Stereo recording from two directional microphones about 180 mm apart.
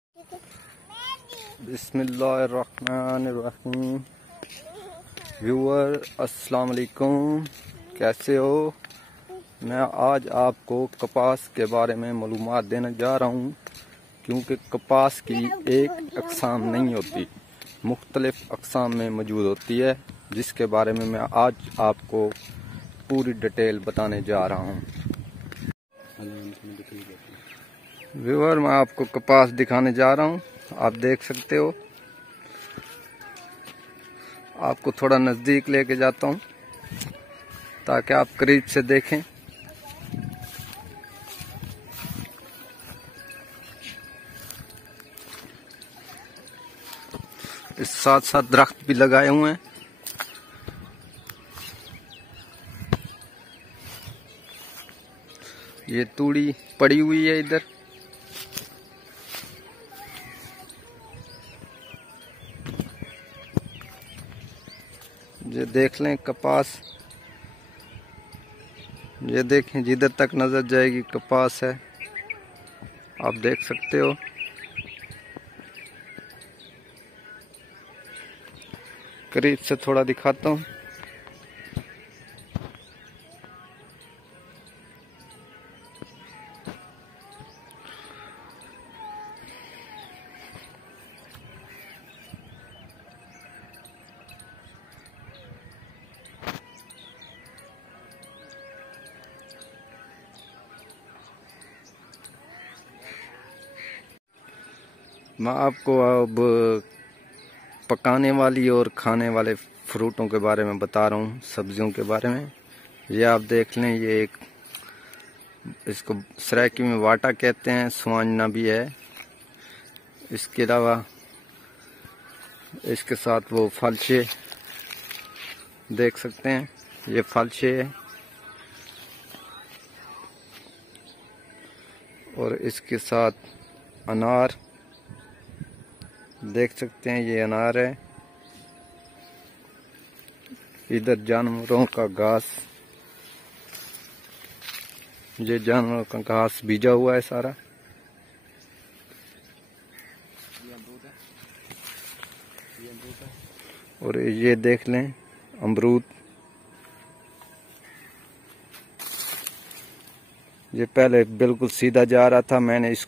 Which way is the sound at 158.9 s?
20° left (ahead or behind).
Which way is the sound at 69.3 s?
Centre (ahead or behind).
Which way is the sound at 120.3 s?
Centre (ahead or behind).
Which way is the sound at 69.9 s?
Centre (ahead or behind).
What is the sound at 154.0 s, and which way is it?
A man's voice, 5° right (ahead or behind).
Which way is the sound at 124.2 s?
15° left (ahead or behind).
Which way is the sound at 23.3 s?
5° right (ahead or behind).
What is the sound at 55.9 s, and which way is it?
A man's voice, 5° right (ahead or behind).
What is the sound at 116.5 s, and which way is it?
Speech, 5° left (ahead or behind).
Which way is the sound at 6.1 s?
Centre (ahead or behind).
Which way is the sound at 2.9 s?
15° left (ahead or behind).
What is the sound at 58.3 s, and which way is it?
Music, centre (ahead or behind).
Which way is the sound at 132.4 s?
Centre (ahead or behind).